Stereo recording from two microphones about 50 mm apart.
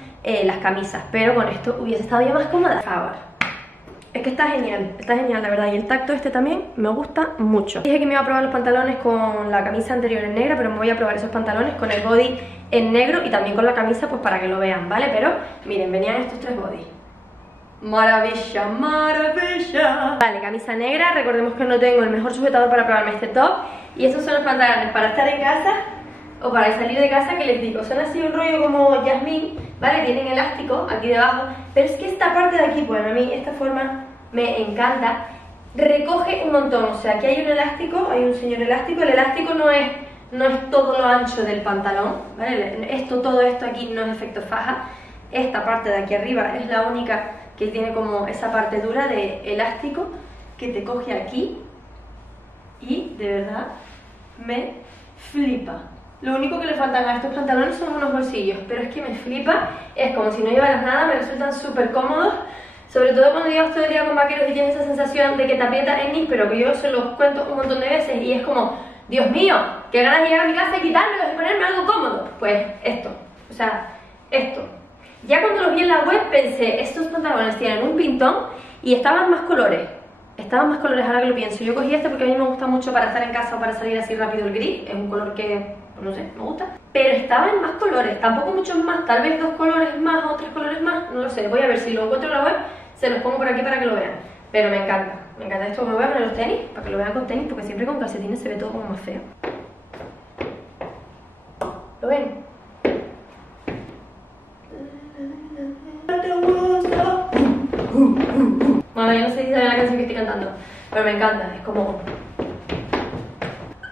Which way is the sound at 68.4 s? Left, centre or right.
Left.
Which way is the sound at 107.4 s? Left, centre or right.
Left.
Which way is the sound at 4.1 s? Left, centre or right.
Centre.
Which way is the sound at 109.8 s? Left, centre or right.
Left.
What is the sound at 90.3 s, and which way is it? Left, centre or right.
A woman's voice, left.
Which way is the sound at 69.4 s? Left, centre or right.
Left.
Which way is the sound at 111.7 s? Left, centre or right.
Centre.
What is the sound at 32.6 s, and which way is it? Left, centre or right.
A woman's voice, left.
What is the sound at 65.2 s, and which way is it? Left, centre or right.
A man's voice, left.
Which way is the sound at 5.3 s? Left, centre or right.
Centre.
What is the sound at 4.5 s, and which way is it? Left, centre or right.
Music, left.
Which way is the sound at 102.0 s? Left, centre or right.
Left.